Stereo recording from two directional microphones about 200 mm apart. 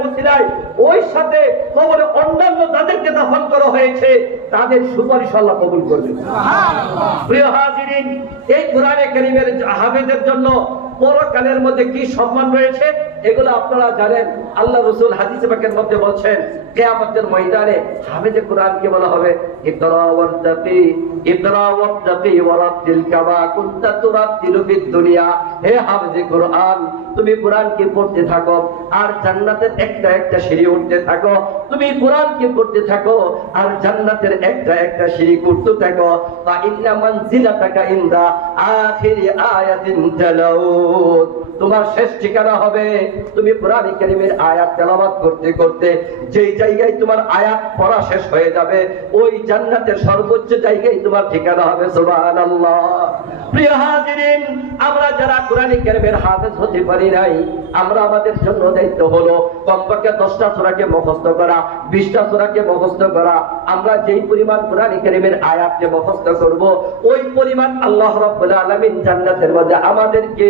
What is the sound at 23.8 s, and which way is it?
A man's voice, 55° right (ahead or behind).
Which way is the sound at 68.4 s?
55° right (ahead or behind).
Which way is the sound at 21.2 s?
60° right (ahead or behind).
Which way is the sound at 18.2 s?
55° right (ahead or behind).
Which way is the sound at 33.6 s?
55° right (ahead or behind).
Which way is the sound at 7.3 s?
60° right (ahead or behind).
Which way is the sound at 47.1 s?
55° right (ahead or behind).